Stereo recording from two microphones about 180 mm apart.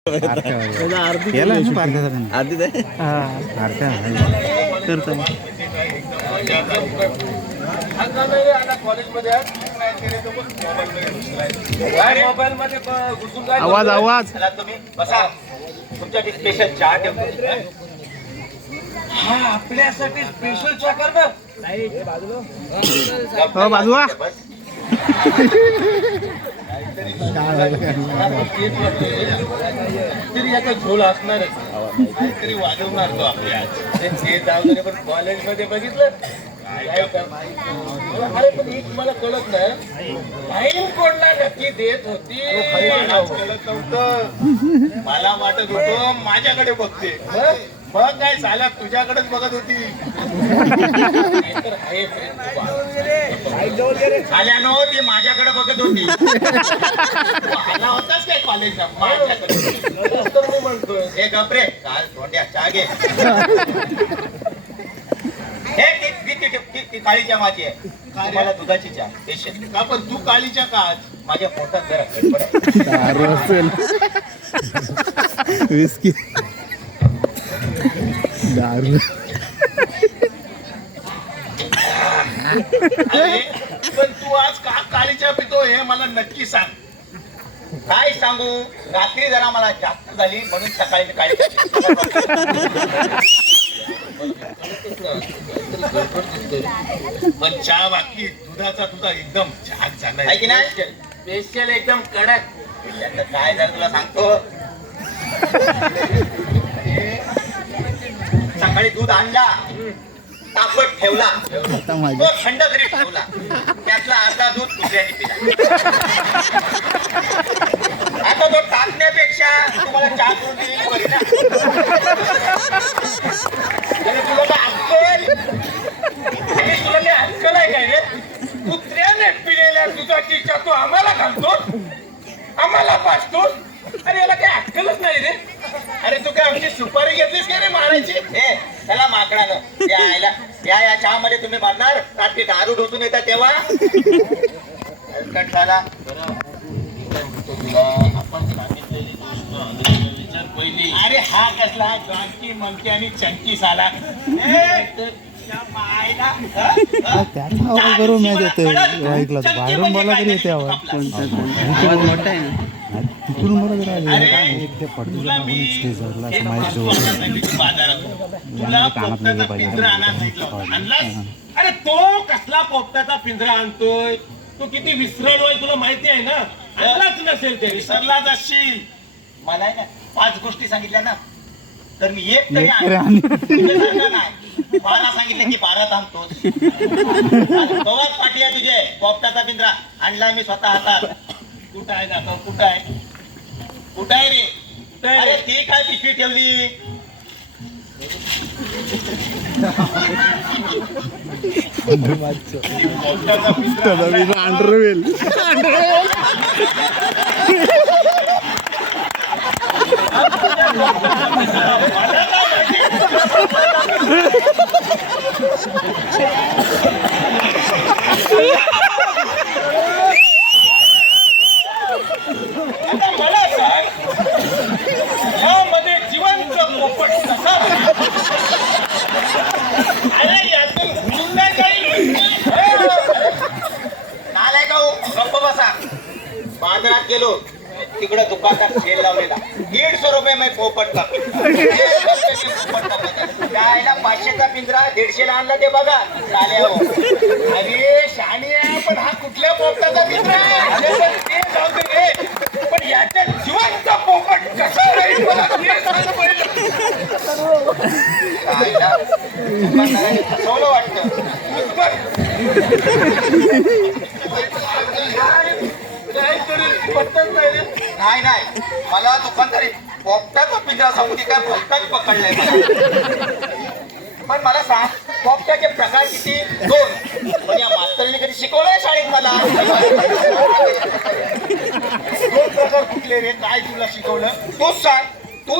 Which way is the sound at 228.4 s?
30° left (ahead or behind).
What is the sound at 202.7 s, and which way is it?
A man's voice, 30° left (ahead or behind).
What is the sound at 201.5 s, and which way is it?
Speech, 65° left (ahead or behind).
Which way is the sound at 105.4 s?
15° left (ahead or behind).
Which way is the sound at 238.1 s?
30° left (ahead or behind).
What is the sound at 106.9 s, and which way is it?
Music, 60° left (ahead or behind).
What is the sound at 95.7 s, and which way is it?
Speech, 30° left (ahead or behind).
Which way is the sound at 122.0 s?
30° left (ahead or behind).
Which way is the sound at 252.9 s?
30° left (ahead or behind).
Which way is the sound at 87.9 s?
30° left (ahead or behind).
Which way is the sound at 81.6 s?
35° left (ahead or behind).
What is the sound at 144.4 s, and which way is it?
Speech, 75° right (ahead or behind).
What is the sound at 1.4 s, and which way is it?
Speech, 35° right (ahead or behind).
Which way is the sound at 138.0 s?
65° left (ahead or behind).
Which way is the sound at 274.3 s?
25° left (ahead or behind).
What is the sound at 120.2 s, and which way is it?
Speech, 30° left (ahead or behind).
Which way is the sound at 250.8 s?
25° left (ahead or behind).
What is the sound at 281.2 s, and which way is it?
Speech, 50° left (ahead or behind).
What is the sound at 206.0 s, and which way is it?
Speech, 35° left (ahead or behind).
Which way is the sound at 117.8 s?
35° left (ahead or behind).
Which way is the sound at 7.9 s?
30° left (ahead or behind).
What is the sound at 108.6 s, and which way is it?
A man's voice, 30° left (ahead or behind).